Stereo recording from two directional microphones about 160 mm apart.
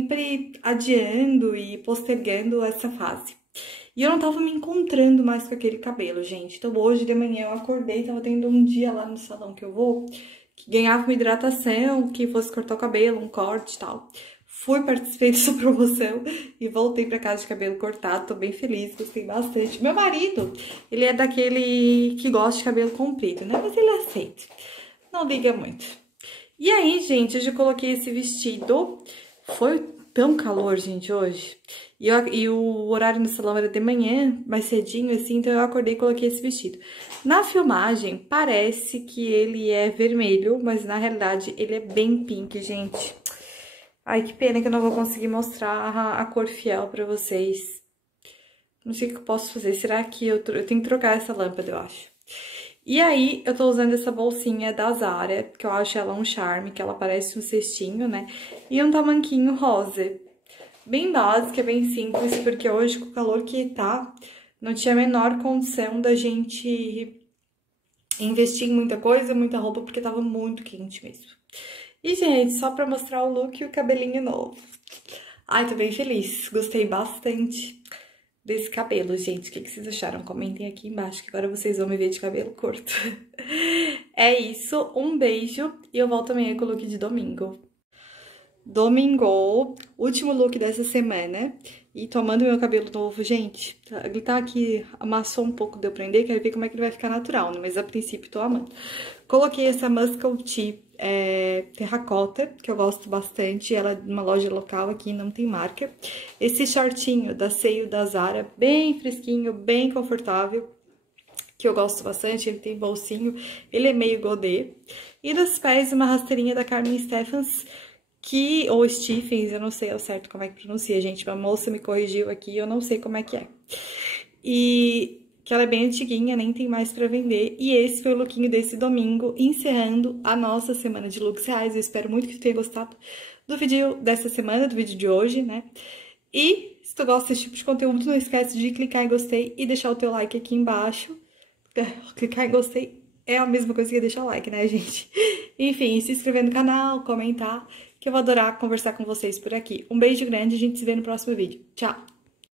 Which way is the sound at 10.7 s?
35° right (ahead or behind).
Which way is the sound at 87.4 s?
35° right (ahead or behind).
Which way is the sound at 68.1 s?
45° right (ahead or behind).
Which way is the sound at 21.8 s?
25° right (ahead or behind).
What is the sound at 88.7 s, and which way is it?
Speech, 45° right (ahead or behind).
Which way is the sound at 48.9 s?
25° right (ahead or behind).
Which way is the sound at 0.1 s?
50° right (ahead or behind).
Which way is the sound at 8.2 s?
50° right (ahead or behind).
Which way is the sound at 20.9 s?
30° right (ahead or behind).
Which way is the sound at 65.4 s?
35° right (ahead or behind).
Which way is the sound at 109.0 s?
30° right (ahead or behind).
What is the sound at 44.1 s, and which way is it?
A woman's voice, 10° right (ahead or behind).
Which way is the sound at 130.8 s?
45° right (ahead or behind).